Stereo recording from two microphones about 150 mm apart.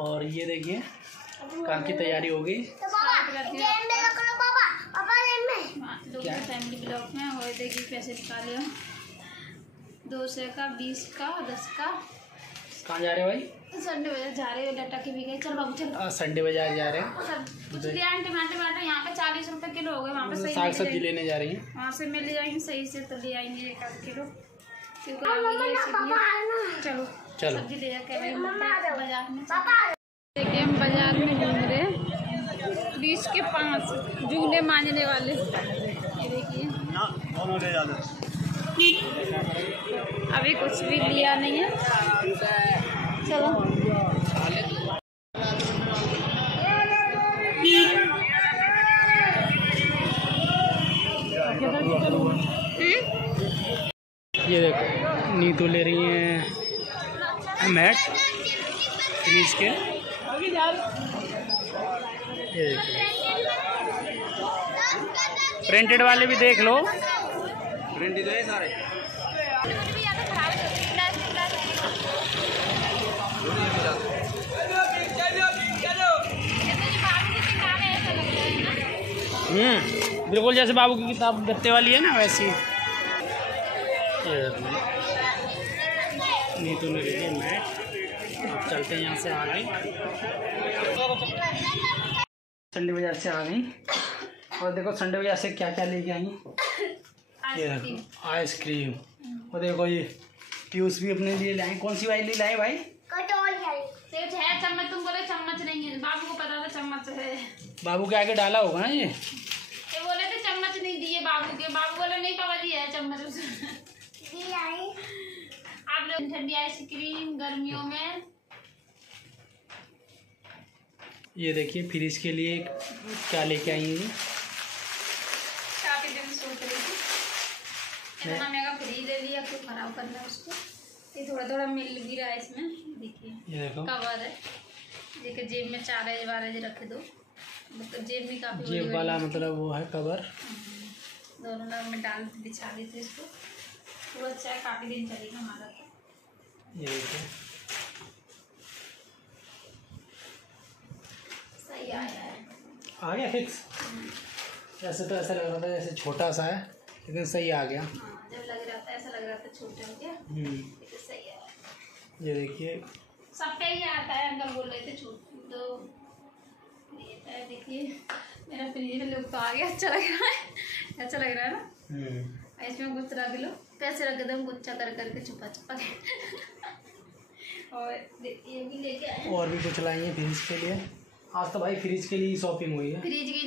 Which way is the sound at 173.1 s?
20° right (ahead or behind).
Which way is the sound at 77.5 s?
Centre (ahead or behind).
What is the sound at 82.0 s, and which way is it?
Speech, 25° left (ahead or behind).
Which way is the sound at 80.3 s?
Centre (ahead or behind).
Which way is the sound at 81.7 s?
15° left (ahead or behind).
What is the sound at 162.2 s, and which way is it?
A woman's voice, 20° left (ahead or behind).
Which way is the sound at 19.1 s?
Centre (ahead or behind).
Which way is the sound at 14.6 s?
Centre (ahead or behind).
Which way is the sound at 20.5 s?
10° left (ahead or behind).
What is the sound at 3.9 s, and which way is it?
Child singing, centre (ahead or behind).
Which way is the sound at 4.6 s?
25° right (ahead or behind).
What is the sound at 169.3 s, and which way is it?
A child's voice, 25° right (ahead or behind).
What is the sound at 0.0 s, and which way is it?
Speech, 10° left (ahead or behind).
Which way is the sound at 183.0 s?
25° left (ahead or behind).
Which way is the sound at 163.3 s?
Centre (ahead or behind).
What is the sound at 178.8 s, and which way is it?
A woman's voice, 20° left (ahead or behind).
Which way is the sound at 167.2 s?
Centre (ahead or behind).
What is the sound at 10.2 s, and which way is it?
A woman's voice, centre (ahead or behind).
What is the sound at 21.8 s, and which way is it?
A woman's voice, 20° right (ahead or behind).